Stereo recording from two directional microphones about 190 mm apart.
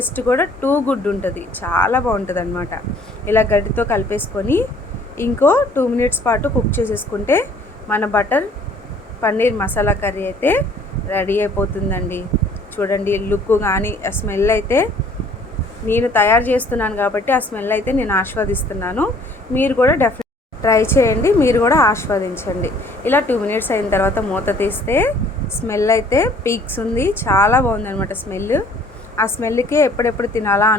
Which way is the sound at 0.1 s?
10° left (ahead or behind).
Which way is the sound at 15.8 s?
10° left (ahead or behind).